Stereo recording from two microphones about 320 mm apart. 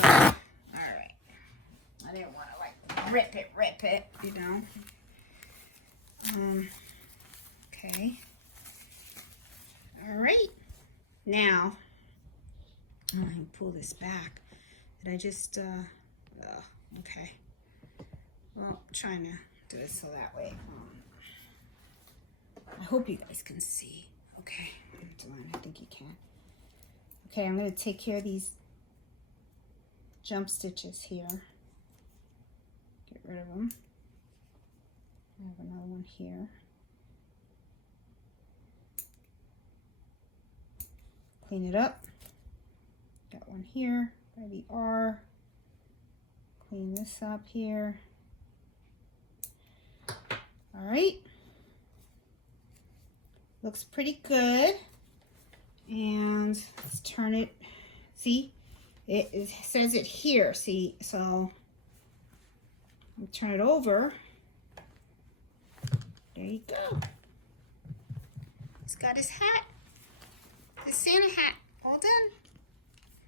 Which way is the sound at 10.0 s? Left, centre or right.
Left.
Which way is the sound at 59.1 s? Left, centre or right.
Centre.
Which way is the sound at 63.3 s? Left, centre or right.
Centre.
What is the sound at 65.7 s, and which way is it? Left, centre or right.
Computer keyboard, centre.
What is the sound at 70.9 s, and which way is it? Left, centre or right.
Speech, left.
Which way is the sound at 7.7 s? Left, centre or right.
Left.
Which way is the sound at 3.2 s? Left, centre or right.
Left.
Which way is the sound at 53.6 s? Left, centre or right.
Centre.